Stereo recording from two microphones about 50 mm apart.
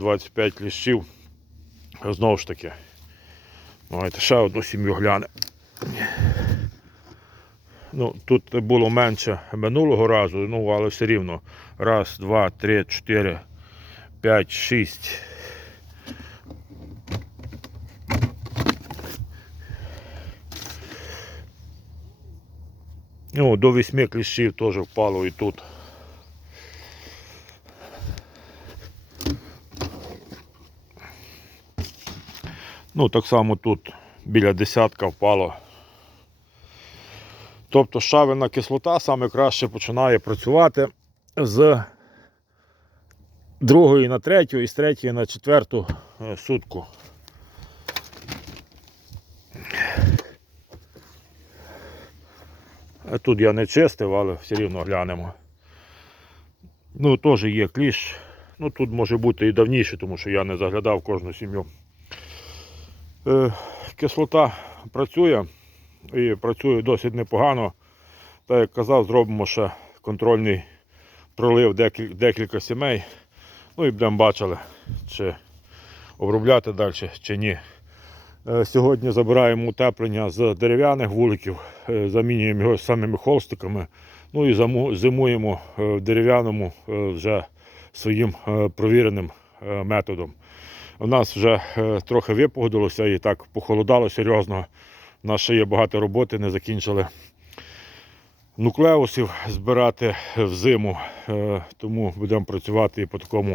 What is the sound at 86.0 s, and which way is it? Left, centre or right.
Speech, right.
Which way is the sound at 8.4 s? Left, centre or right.
Right.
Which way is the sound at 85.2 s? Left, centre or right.
Right.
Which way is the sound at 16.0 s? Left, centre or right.
Right.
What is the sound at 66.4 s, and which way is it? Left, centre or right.
Speech, right.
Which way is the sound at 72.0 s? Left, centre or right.
Right.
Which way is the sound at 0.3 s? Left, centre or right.
Right.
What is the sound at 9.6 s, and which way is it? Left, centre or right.
Speech, right.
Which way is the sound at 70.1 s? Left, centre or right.
Right.